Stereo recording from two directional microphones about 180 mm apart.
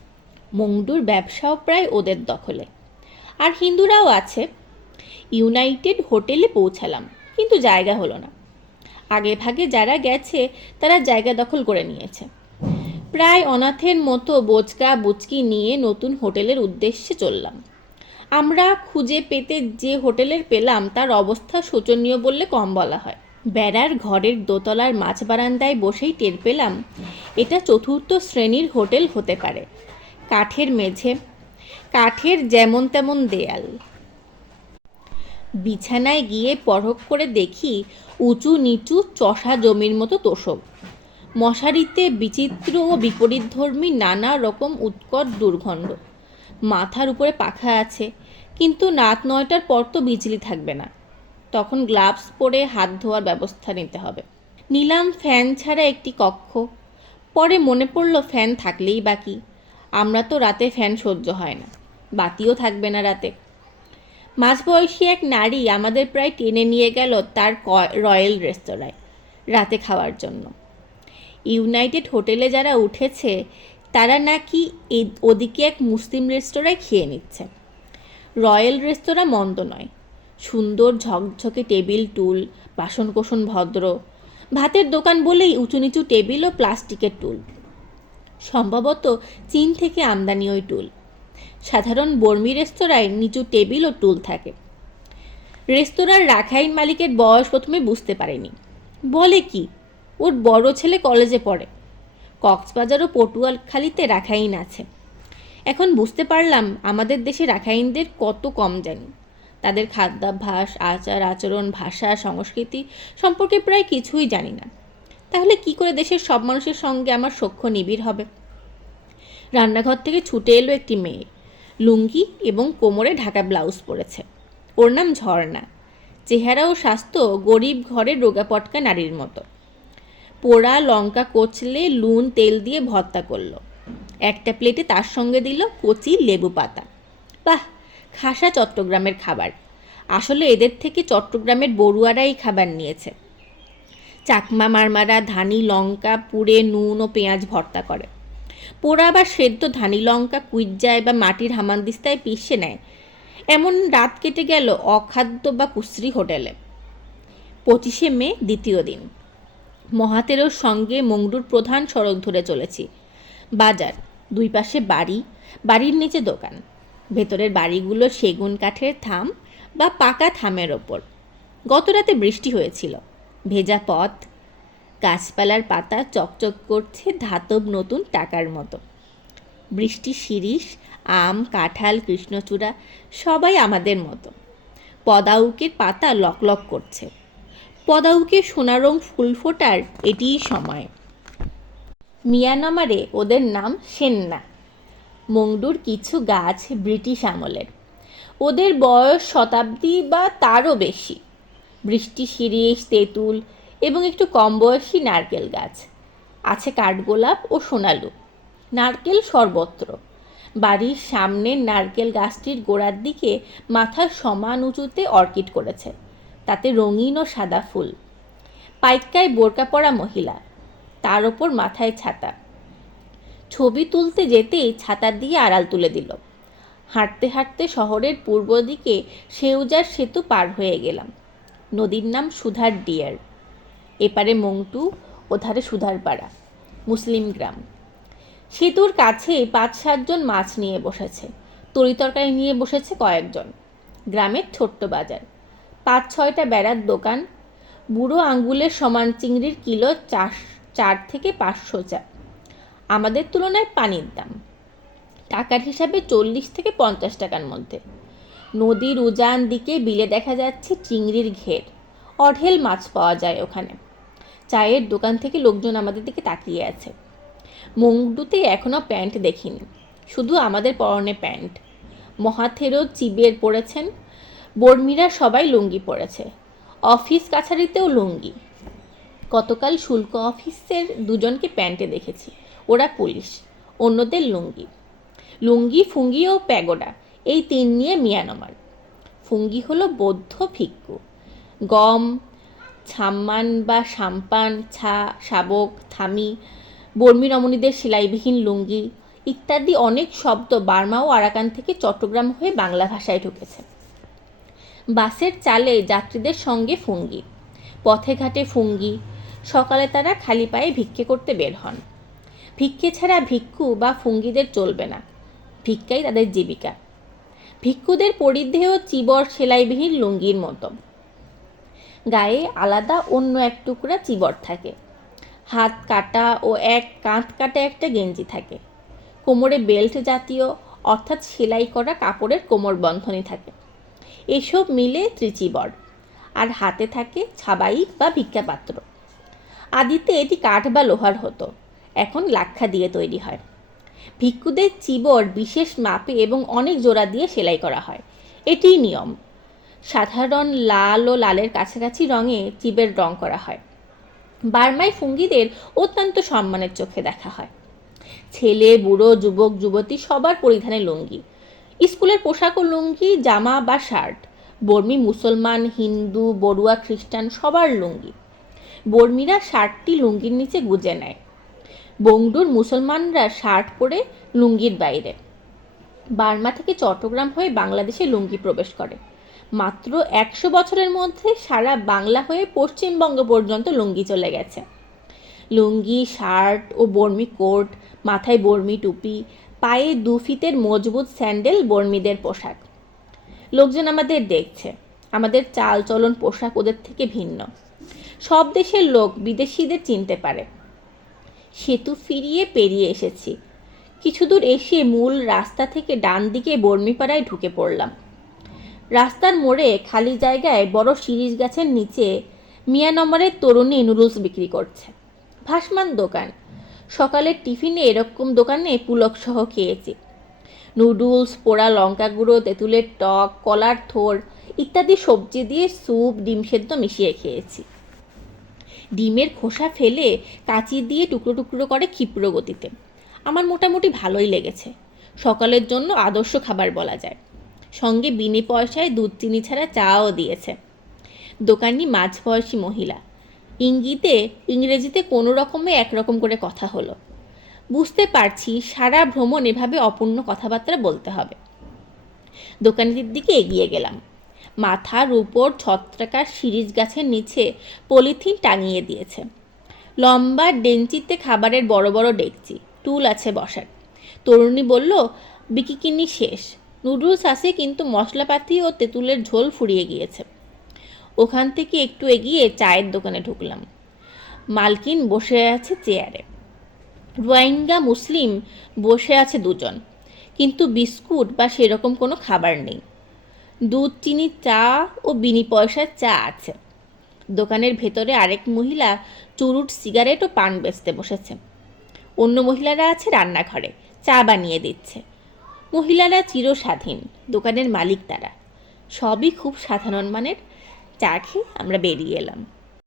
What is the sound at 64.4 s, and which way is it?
A woman's voice, 30° left (ahead or behind).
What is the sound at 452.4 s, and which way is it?
A woman's voice, 30° left (ahead or behind).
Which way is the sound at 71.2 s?
30° left (ahead or behind).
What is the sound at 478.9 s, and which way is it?
A woman's voice, 30° left (ahead or behind).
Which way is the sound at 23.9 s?
30° left (ahead or behind).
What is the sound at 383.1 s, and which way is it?
Speech, 30° left (ahead or behind).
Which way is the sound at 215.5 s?
30° left (ahead or behind).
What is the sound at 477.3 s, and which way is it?
A woman's voice, 30° left (ahead or behind).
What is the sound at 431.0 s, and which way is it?
A woman's voice, 30° left (ahead or behind).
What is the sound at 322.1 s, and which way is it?
A woman's voice, 30° left (ahead or behind).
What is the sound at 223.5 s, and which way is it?
A woman's voice, 30° left (ahead or behind).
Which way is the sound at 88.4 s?
30° left (ahead or behind).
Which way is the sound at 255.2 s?
30° left (ahead or behind).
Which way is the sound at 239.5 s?
30° left (ahead or behind).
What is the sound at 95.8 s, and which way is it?
A woman's voice, 35° left (ahead or behind).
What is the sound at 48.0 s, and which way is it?
A woman's voice, 30° left (ahead or behind).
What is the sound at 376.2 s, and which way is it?
A woman's voice, 25° left (ahead or behind).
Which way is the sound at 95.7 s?
30° left (ahead or behind).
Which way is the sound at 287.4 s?
30° left (ahead or behind).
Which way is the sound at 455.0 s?
30° left (ahead or behind).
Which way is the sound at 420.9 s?
30° left (ahead or behind).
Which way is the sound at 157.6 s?
35° left (ahead or behind).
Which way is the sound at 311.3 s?
30° left (ahead or behind).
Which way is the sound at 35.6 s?
35° left (ahead or behind).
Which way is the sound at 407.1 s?
30° left (ahead or behind).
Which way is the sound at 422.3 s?
30° left (ahead or behind).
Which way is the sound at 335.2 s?
30° left (ahead or behind).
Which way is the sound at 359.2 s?
25° left (ahead or behind).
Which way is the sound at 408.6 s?
30° left (ahead or behind).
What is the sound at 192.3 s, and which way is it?
A woman's voice, 30° left (ahead or behind).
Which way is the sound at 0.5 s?
30° left (ahead or behind).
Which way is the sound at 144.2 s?
35° left (ahead or behind).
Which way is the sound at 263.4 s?
25° left (ahead or behind).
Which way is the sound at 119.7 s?
30° left (ahead or behind).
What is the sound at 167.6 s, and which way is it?
A woman's voice, 35° left (ahead or behind).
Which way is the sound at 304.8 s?
30° left (ahead or behind).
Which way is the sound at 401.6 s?
30° left (ahead or behind).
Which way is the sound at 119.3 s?
30° left (ahead or behind).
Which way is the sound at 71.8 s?
30° left (ahead or behind).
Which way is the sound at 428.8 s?
30° left (ahead or behind).